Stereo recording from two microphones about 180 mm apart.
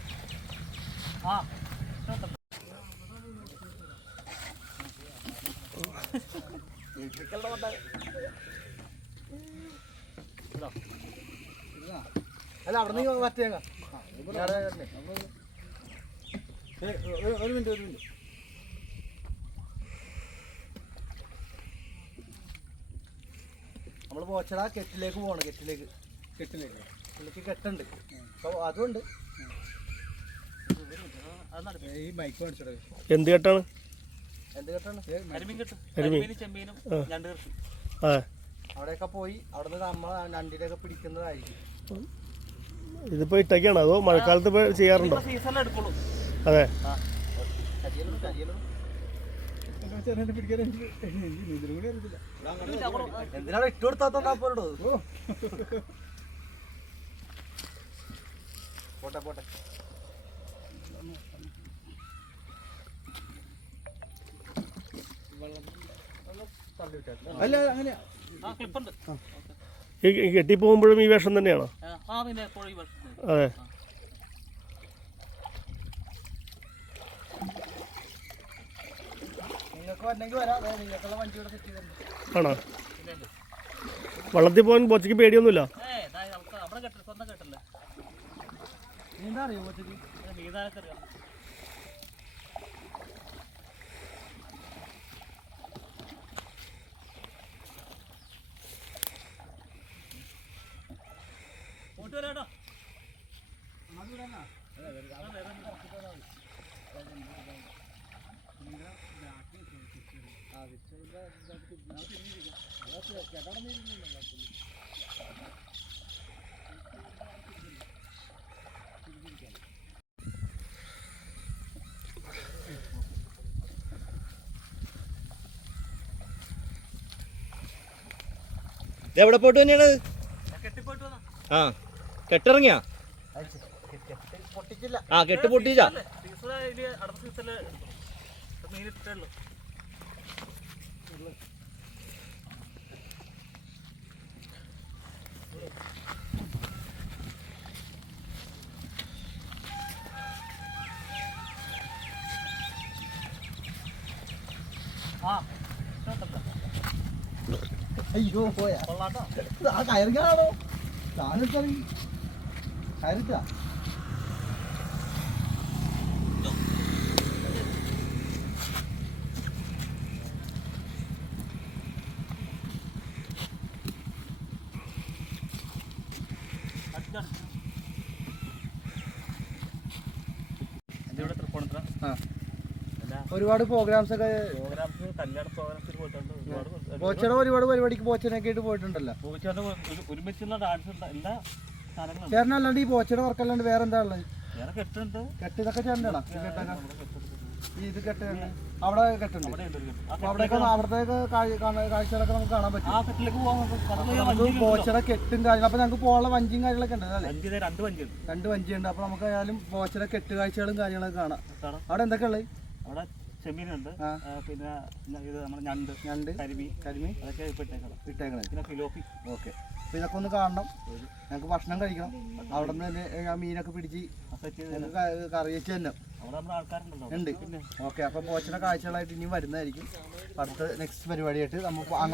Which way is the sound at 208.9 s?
5° left (ahead or behind).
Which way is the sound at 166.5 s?
55° left (ahead or behind).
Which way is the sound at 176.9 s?
Centre (ahead or behind).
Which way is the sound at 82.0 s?
20° left (ahead or behind).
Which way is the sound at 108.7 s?
Centre (ahead or behind).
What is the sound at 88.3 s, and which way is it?
Boat, 15° left (ahead or behind).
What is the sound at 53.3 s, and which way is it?
A man's voice, 10° right (ahead or behind).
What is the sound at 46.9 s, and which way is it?
Vehicle, 50° left (ahead or behind).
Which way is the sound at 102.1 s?
5° right (ahead or behind).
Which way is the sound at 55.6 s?
70° left (ahead or behind).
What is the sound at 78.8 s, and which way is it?
Trickle, 30° left (ahead or behind).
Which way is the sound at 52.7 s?
10° left (ahead or behind).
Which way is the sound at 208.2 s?
5° left (ahead or behind).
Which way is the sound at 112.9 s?
20° right (ahead or behind).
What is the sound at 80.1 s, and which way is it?
Speech, 15° right (ahead or behind).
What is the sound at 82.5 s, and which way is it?
Speech, 25° left (ahead or behind).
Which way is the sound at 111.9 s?
Centre (ahead or behind).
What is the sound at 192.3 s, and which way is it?
Speech, 5° left (ahead or behind).